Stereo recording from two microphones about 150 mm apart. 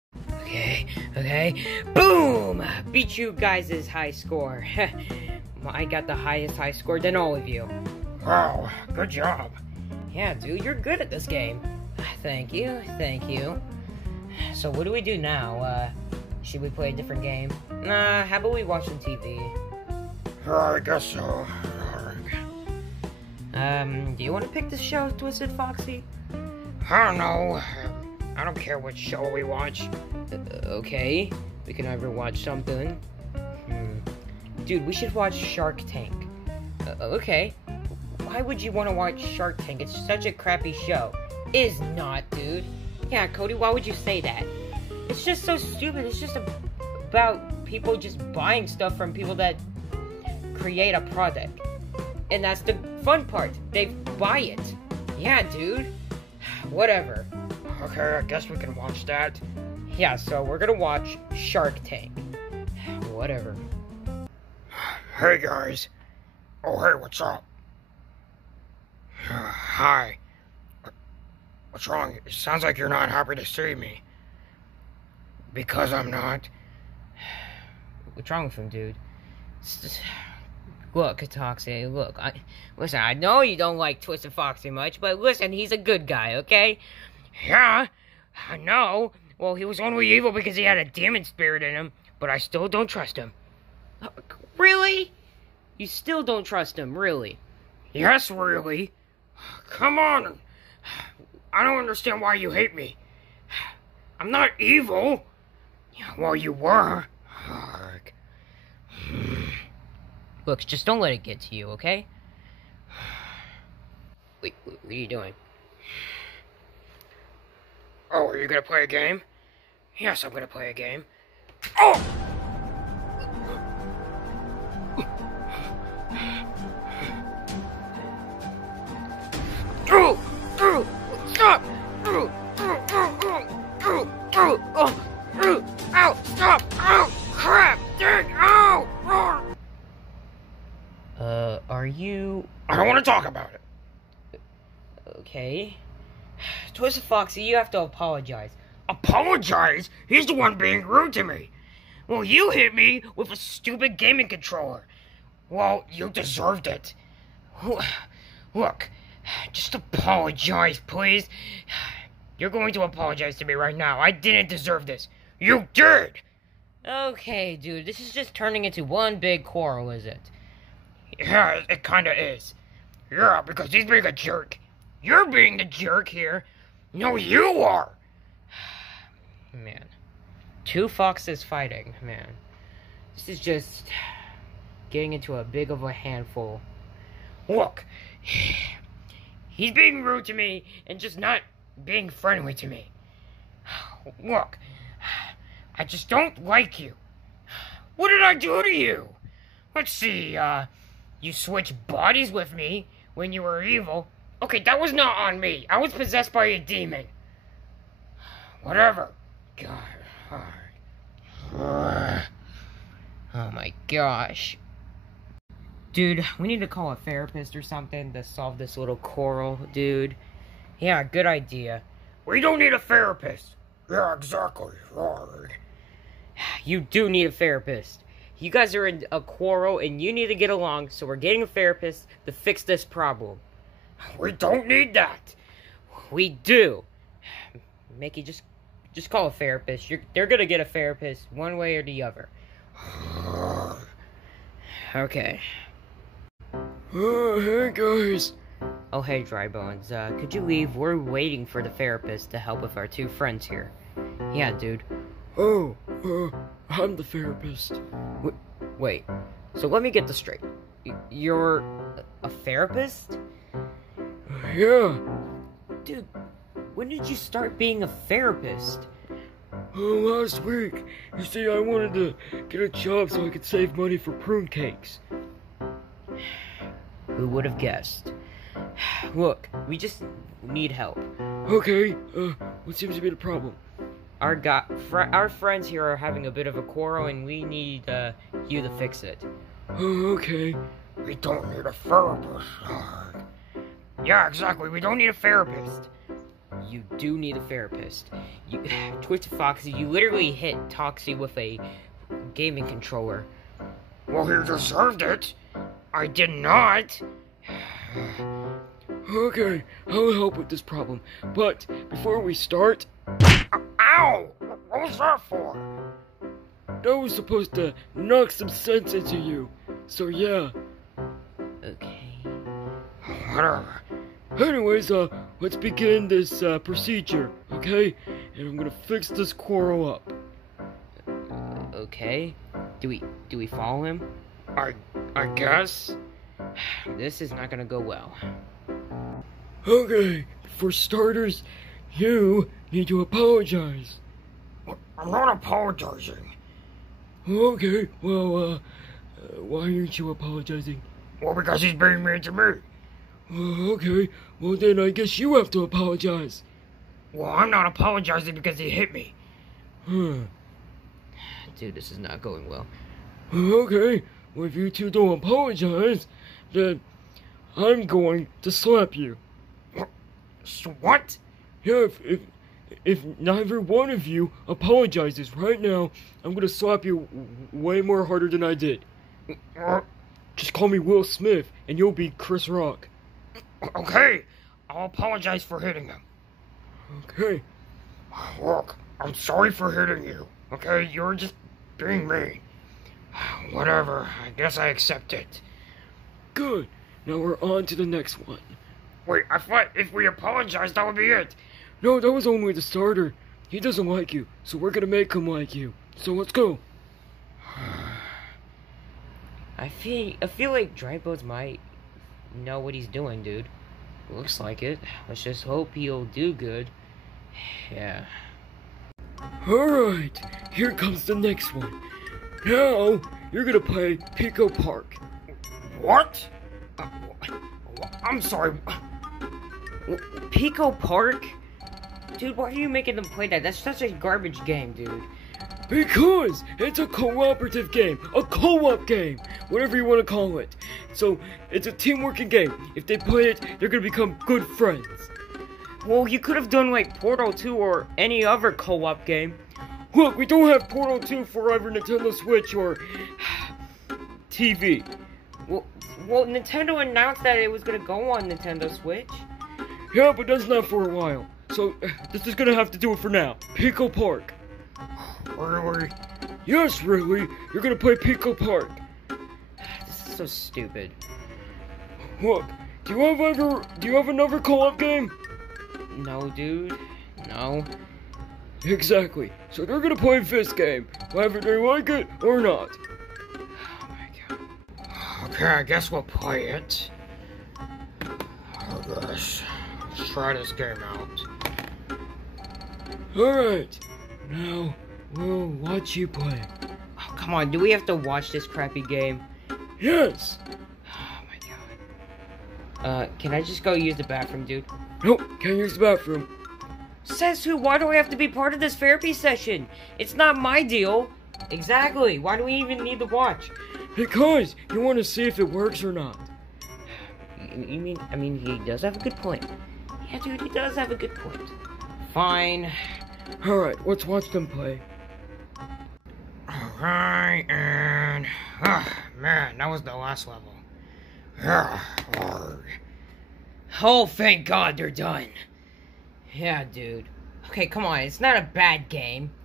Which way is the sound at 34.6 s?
5° right (ahead or behind).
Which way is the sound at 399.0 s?
15° right (ahead or behind).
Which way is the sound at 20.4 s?
10° right (ahead or behind).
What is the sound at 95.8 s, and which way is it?
A man's voice, 5° right (ahead or behind).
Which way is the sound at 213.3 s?
5° right (ahead or behind).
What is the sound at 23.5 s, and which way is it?
Speech, 15° right (ahead or behind).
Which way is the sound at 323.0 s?
15° right (ahead or behind).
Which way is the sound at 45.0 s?
15° right (ahead or behind).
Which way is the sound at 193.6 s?
10° right (ahead or behind).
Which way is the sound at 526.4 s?
Centre (ahead or behind).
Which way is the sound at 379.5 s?
15° right (ahead or behind).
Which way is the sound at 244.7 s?
10° right (ahead or behind).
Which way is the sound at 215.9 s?
5° right (ahead or behind).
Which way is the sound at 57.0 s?
Centre (ahead or behind).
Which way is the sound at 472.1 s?
Centre (ahead or behind).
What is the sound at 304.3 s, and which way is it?
Speech, 10° right (ahead or behind).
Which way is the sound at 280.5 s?
15° right (ahead or behind).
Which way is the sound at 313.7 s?
10° right (ahead or behind).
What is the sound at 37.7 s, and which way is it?
Music, centre (ahead or behind).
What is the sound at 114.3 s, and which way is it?
Speech, 10° right (ahead or behind).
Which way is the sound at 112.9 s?
15° right (ahead or behind).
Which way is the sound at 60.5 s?
20° right (ahead or behind).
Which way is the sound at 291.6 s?
35° right (ahead or behind).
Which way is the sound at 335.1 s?
10° right (ahead or behind).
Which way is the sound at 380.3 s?
Centre (ahead or behind).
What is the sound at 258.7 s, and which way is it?
Speech, 15° right (ahead or behind).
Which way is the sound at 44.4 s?
Centre (ahead or behind).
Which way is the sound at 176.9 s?
Centre (ahead or behind).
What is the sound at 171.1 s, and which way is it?
Speech, 10° right (ahead or behind).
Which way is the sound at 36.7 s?
5° right (ahead or behind).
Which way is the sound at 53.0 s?
20° right (ahead or behind).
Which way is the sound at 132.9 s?
10° right (ahead or behind).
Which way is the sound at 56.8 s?
15° right (ahead or behind).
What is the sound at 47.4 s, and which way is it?
Music, centre (ahead or behind).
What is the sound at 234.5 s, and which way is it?
A man's voice, 10° right (ahead or behind).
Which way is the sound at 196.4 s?
10° right (ahead or behind).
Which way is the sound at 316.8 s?
10° right (ahead or behind).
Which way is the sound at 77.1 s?
5° right (ahead or behind).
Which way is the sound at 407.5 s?
10° right (ahead or behind).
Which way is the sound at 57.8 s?
10° right (ahead or behind).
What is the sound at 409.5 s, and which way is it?
Speech, 15° right (ahead or behind).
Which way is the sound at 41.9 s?
20° right (ahead or behind).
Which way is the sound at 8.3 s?
20° right (ahead or behind).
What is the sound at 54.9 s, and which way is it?
Music, centre (ahead or behind).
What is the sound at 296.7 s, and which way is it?
Speech, 10° right (ahead or behind).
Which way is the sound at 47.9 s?
15° right (ahead or behind).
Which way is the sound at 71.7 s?
5° right (ahead or behind).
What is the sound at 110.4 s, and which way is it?
Speech, 10° right (ahead or behind).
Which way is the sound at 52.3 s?
15° right (ahead or behind).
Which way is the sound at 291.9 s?
10° right (ahead or behind).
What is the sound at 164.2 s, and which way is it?
Speech, 10° right (ahead or behind).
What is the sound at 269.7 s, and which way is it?
Speech, centre (ahead or behind).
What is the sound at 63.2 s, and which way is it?
Speech, 15° right (ahead or behind).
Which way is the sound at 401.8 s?
Centre (ahead or behind).